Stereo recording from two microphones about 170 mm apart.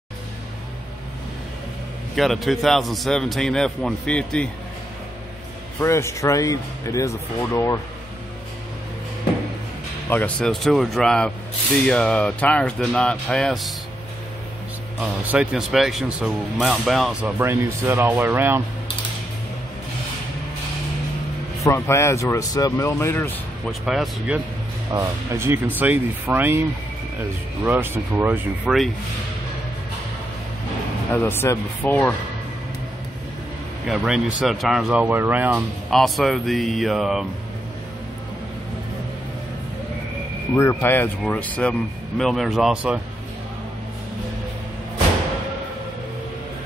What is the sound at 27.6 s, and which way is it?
Speech, 10° right (ahead or behind).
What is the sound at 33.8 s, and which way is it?
Speech, 5° right (ahead or behind).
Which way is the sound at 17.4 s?
15° right (ahead or behind).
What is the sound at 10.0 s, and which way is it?
A man's voice, 10° left (ahead or behind).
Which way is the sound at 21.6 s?
15° left (ahead or behind).